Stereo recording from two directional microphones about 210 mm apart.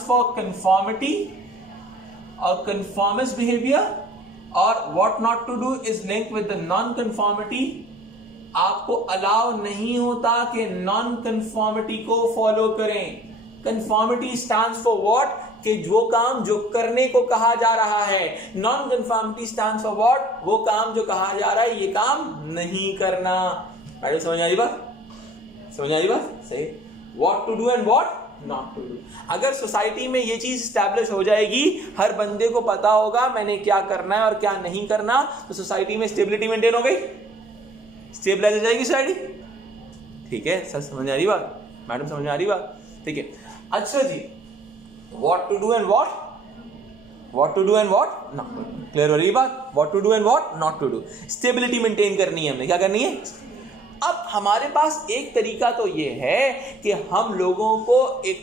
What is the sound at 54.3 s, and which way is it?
A man's voice, 15° right (ahead or behind).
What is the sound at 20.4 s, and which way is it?
Speech, 25° left (ahead or behind).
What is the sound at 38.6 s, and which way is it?
A man's voice, centre (ahead or behind).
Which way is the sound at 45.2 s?
20° right (ahead or behind).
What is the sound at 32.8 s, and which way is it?
Speech, 20° right (ahead or behind).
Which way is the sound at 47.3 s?
20° right (ahead or behind).